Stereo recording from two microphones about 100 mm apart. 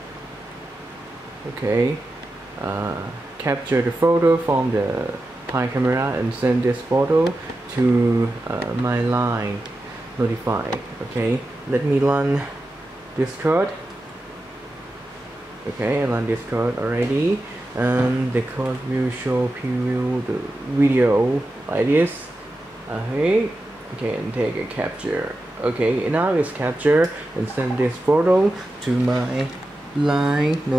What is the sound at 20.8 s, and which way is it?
Speech, 20° right (ahead or behind).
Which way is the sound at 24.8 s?
15° right (ahead or behind).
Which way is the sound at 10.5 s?
25° right (ahead or behind).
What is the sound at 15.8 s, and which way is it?
Speech, 20° right (ahead or behind).